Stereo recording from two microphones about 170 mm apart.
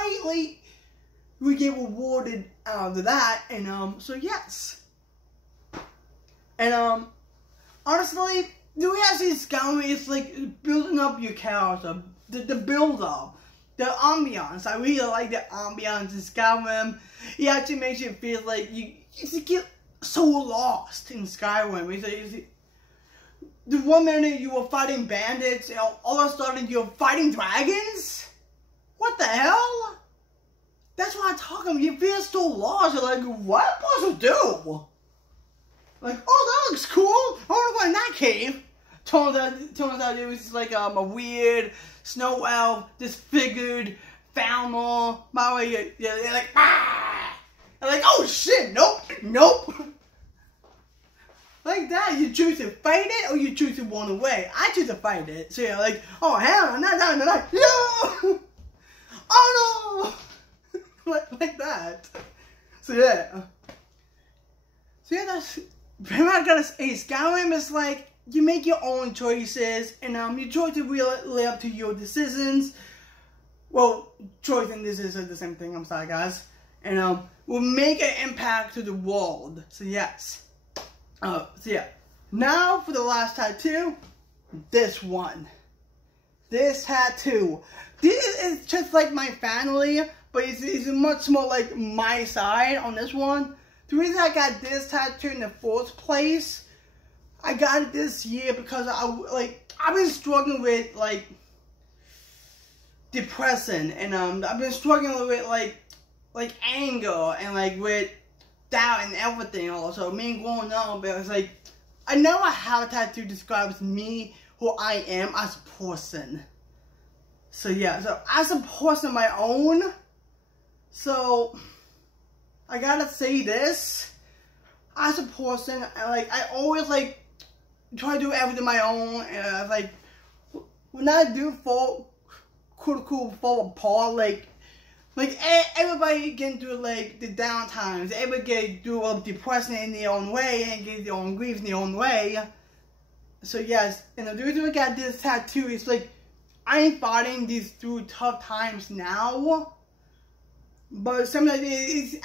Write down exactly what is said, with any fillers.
slightly we get rewarded out of that, and um, so yes. And um, honestly, the reality of Skyrim is like building up your character, the, the build up, the ambiance. I really like the ambiance in Skyrim. It actually makes you feel like you, you get so lost in Skyrim. It's, it's, the one minute you were fighting bandits, and all of a sudden you're fighting dragons? What the hell? That's what I'm talking about. You feel so lost. You're like, what am I supposed to do? Like, oh, that looks cool. I want to go in that cave. Turns out, turns out it was like um, a weird snow elf, disfigured Falmer. By the way, you're, you're like, ah! I'm like, oh shit, nope, nope. Like that, you choose to fight it or you choose to run away. I choose to fight it. So you're like, oh hell, no, no, no, no, no. Oh no! like, like that. So yeah. So yeah, that's pretty much gotta say. Skyrim is like, you make your own choices, and um, you try to really live up to your decisions. Well, choice and decisions are the same thing, I'm sorry guys. And um, will make an impact to the world. So yes. Uh, so yeah. Now for the last tattoo, this one. This tattoo. This is just like my family, but it's, it's much more like my side on this one. The reason I got this tattoo in the first place, I got it this year because I like I've been struggling with like depression, and um I've been struggling with like like anger and like with doubt and everything. Also, me growing up, but it's like I never have a tattoo describes me, who I am as a person. So yeah, so as a person of my own, so I gotta say this. As a person, I, like I always like try to do everything my own, and I like when I do fall, cool, cool, fall apart. Like, like everybody can do like the down times. Everybody can do a depression in their own way and get their own grief in their own way. So yes, and the reason we got this tattoo is like I'm fighting these through tough times now, but sometimes it's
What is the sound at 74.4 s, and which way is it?
Speech, 10° left (ahead or behind).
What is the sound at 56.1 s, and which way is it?
Speech, 10° right (ahead or behind).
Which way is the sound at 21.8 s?
10° left (ahead or behind).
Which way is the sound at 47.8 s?
10° right (ahead or behind).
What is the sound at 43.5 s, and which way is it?
A woman's voice, 5° left (ahead or behind).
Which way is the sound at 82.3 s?
5° left (ahead or behind).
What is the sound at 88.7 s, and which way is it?
Speech, centre (ahead or behind).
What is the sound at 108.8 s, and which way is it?
A woman's voice, centre (ahead or behind).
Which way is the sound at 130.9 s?
25° right (ahead or behind).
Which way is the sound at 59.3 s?
5° right (ahead or behind).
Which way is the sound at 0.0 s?
25° left (ahead or behind).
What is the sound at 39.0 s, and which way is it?
Speech, 30° left (ahead or behind).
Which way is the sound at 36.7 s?
Centre (ahead or behind).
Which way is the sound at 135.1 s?
5° left (ahead or behind).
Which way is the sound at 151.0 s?
5° left (ahead or behind).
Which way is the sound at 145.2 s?
15° right (ahead or behind).